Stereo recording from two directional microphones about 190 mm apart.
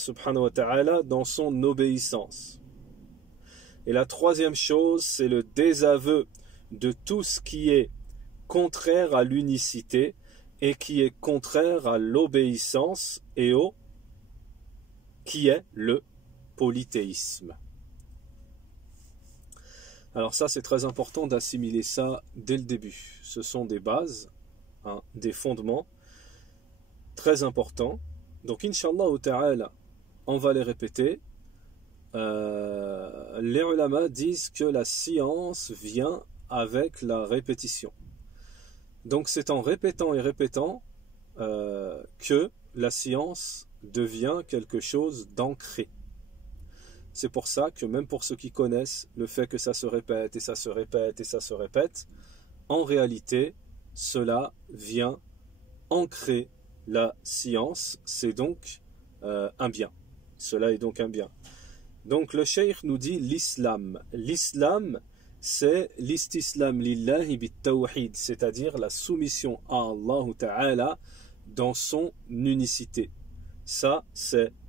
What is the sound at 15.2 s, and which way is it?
Speech, 40° right (ahead or behind).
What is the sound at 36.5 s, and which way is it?
Speech, 40° right (ahead or behind).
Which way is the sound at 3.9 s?
40° right (ahead or behind).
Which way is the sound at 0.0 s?
40° right (ahead or behind).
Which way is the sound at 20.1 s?
40° right (ahead or behind).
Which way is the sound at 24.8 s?
40° right (ahead or behind).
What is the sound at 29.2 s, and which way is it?
Speech, 40° right (ahead or behind).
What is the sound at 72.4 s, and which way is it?
Speech, 35° right (ahead or behind).